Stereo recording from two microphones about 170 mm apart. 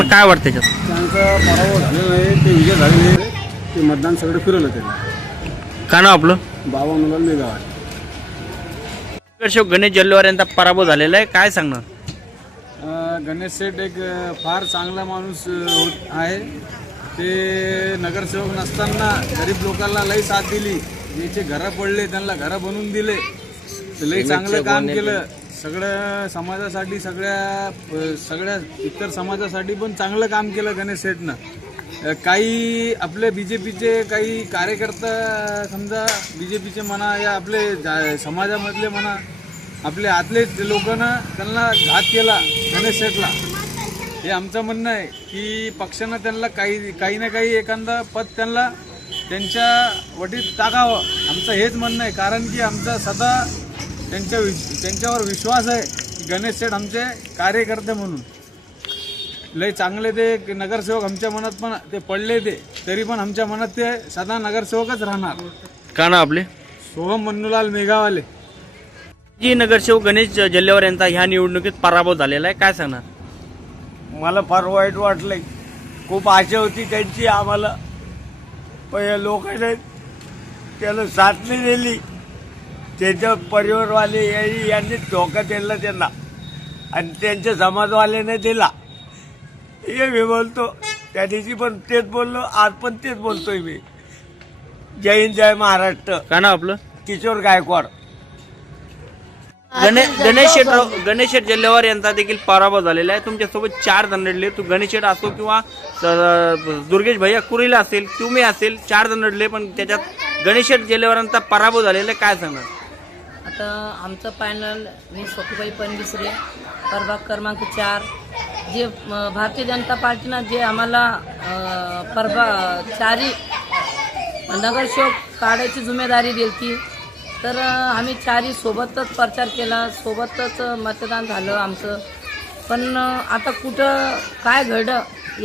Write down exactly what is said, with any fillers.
काय वाटतं त्याच्यात? त्यांचा पराभव झालेला आहे, ते विजय झालेले आहे, ते मतदान सगळं फिरवलं त्यांनी. का नाव आपलं? बाबा मुलाल मेगाव. गणेश जल्लोर यांचा पराभव झालेला आहे, काय सांगणार? गणेश शेठ एक फार चांगला माणूस आहे. ते नगरसेवक नसताना गरीब लोकांना लई साथ दिली, ज्याचे घरं पडले त्यांना घरं बनवून दिले, लई चांगलं काम केलं. सगळ्या समाजासाठी, सगळ्या सगळ्या इतर समाजासाठी पण चांगलं काम केलं गणेश शेठनं. काही आपले बी जे पीचे काही कार्यकर्ता, समजा बी जे पीचे म्हणा या आपले समाजामधले म्हणा, आपले आतले लोकांना त्यांना घात केला गणेश शेठला. हे आमचं म्हणणं आहे की पक्षानं त्यांना काही काही ना काही एखादा पद त्यांना त्यांच्या वटीत टाकावं, आमचं हेच म्हणणं आहे. कारण की आमचा सदा त्यांच्या त्यांच्यावर विश्वास आहे की गणेश शेठ आमचे कार्यकर्ते म्हणून लय चांगले ते नगरसेवक आमच्या मनात पण ते पडले, ते तरी पण आमच्या मनात ते सदा नगरसेवकच राहणार. का ना आपले? सोहम मन्नूलाल मेघावाले. जी नगरसेवक गणेश जल्लेवार यांचा ह्या निवडणुकीत पराभव झालेला आहे, काय सांगणार? मला फार वाईट वाटलंय. खूप आशा होती त्यांची आम्हाला, पण या लोकांनी त्याला साथ नाही दिली. त्याच्या परिवारवाले यांनी धोका दिला त्यांना आणि त्यांच्या समाजवाल्याने दिला. हे मी बोलतो, त्या दिवशी पण तेच बोललो, आज पण तेच बोलतोय मी. जय हिंद, जय महाराष्ट्र. का ना आपलं? किशोर गायकवाड. गणेश गणेश शेठ गणेश शेठ जल्लेवार यांचा देखील पराभव झालेला आहे. तुमच्यासोबत चार जण लढले, तू गणेश शेठ असो किंवा दुर्गेश भैया कुरीला असेल, तुम्ही असेल, चार जण लढले, पण त्याच्यात गणेश शेठ जल्लेवारांचा पराभव झालेला आहे, काय सांगणार? आता आमचं पॅनल मी सोपूबाई पनबिसरे, प्रभाग क्रमांक चार. जे भारतीय जनता पार्टीनं जे आम्हाला प्रभाग चारी नगरसेवक काढायची जिम्मेदारी दिली ती, तर आम्ही चारी सोबतच प्रचार केला, सोबतच मतदान झालं आमचं. पण आता कुठं काय घडलं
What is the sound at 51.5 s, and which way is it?
A man's voice, 10° left (ahead or behind).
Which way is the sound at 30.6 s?
5° left (ahead or behind).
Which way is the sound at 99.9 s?
10° right (ahead or behind).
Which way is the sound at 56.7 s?
Centre (ahead or behind).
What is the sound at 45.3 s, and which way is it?
Speech, centre (ahead or behind).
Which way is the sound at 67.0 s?
10° left (ahead or behind).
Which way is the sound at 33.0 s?
Centre (ahead or behind).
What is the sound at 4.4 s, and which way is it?
Speech, 5° left (ahead or behind).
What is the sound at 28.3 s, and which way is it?
Speech, 25° left (ahead or behind).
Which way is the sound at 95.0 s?
10° left (ahead or behind).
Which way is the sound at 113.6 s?
10° left (ahead or behind).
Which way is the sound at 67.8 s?
15° left (ahead or behind).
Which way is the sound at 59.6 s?
5° left (ahead or behind).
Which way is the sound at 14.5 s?
25° left (ahead or behind).